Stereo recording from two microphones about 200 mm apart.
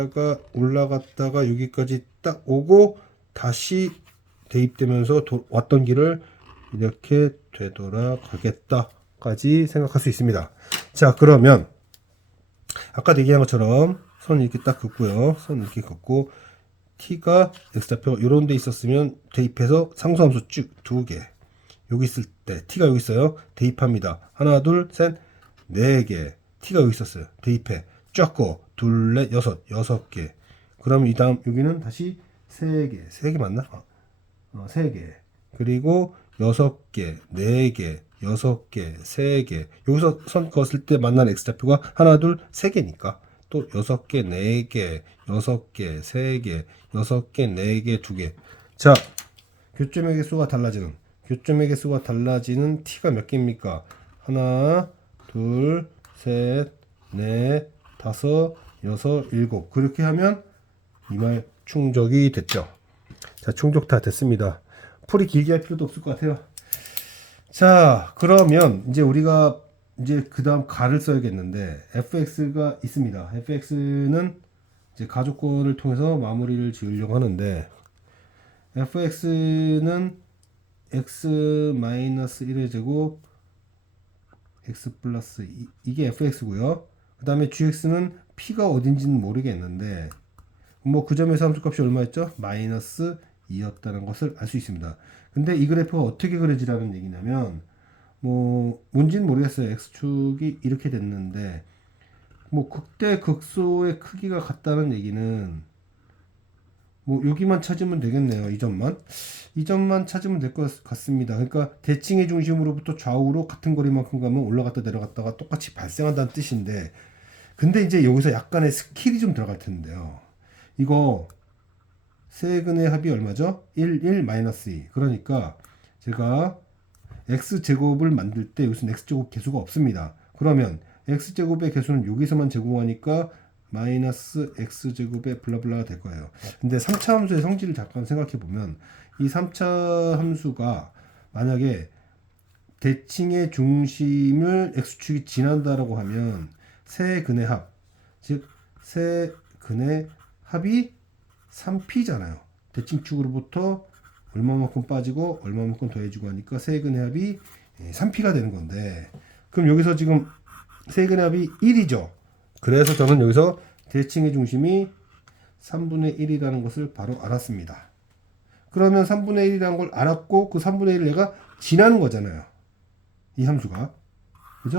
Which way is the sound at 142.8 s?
50° right (ahead or behind).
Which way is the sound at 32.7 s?
35° right (ahead or behind).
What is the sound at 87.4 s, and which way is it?
Speech, 50° right (ahead or behind).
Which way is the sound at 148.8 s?
50° right (ahead or behind).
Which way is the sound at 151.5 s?
50° right (ahead or behind).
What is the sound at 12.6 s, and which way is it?
Speech, 35° right (ahead or behind).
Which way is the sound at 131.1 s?
45° right (ahead or behind).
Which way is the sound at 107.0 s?
50° right (ahead or behind).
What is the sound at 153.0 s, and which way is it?
Speech, 50° right (ahead or behind).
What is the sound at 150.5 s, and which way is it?
Mantra, 50° right (ahead or behind).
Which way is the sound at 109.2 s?
50° right (ahead or behind).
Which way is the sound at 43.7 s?
35° right (ahead or behind).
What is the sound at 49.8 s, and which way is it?
Speech, 50° right (ahead or behind).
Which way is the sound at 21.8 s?
30° right (ahead or behind).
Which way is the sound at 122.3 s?
45° right (ahead or behind).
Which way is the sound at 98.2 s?
50° right (ahead or behind).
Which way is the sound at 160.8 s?
40° right (ahead or behind).